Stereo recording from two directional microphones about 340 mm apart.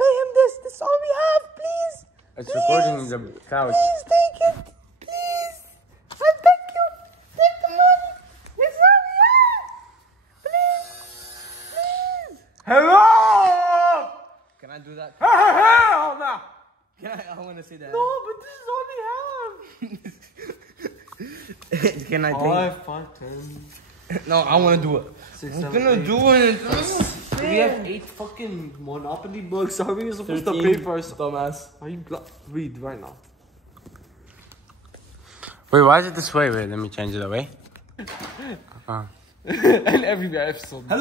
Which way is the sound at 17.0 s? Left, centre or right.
Right.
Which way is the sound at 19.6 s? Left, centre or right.
Right.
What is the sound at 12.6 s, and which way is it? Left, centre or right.
Groan, centre.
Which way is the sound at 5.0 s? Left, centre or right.
Centre.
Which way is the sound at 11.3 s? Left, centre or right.
Centre.